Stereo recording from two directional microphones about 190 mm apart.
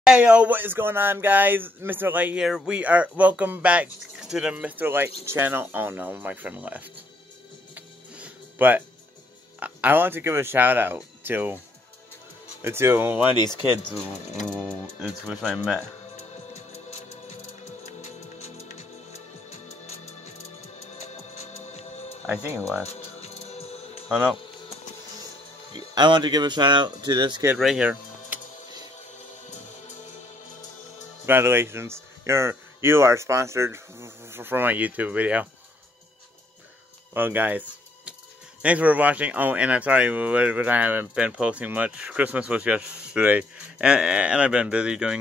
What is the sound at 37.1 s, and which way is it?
Speech, 10° right (ahead or behind).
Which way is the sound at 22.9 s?
35° left (ahead or behind).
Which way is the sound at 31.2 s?
10° right (ahead or behind).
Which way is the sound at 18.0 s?
40° left (ahead or behind).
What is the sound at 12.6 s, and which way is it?
Speech, 15° right (ahead or behind).